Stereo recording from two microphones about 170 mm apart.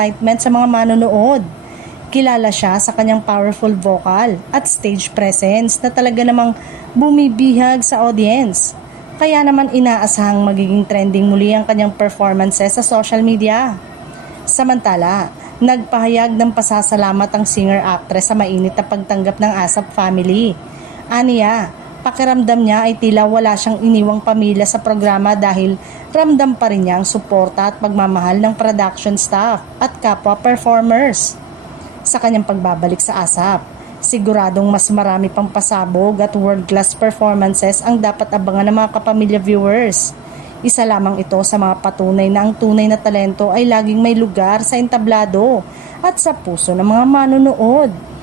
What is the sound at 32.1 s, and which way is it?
A woman's voice, 55° right (ahead or behind).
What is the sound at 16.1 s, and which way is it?
A woman's voice, 55° right (ahead or behind).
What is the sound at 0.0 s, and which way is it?
A woman's voice, 55° right (ahead or behind).